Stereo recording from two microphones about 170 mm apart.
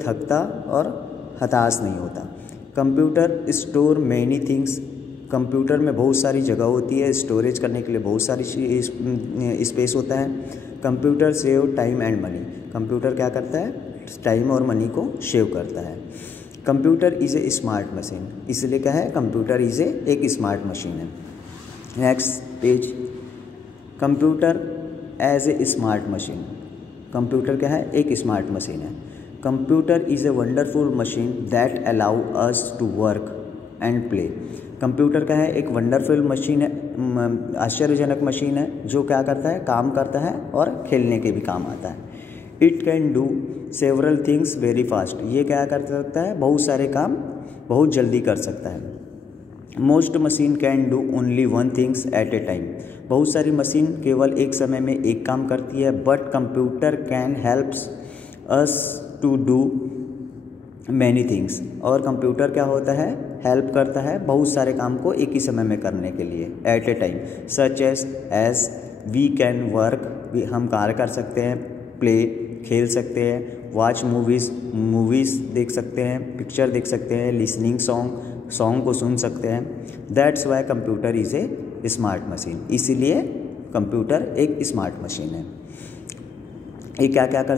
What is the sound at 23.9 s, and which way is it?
A man's voice, 10° left (ahead or behind).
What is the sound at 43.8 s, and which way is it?
A man's voice, 10° left (ahead or behind).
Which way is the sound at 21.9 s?
15° left (ahead or behind).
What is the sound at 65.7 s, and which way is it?
A man's voice, 15° left (ahead or behind).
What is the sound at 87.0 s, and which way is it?
A man's voice, 15° left (ahead or behind).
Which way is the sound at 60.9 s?
10° left (ahead or behind).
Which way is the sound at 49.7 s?
10° left (ahead or behind).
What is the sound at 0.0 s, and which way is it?
Speech, 15° left (ahead or behind).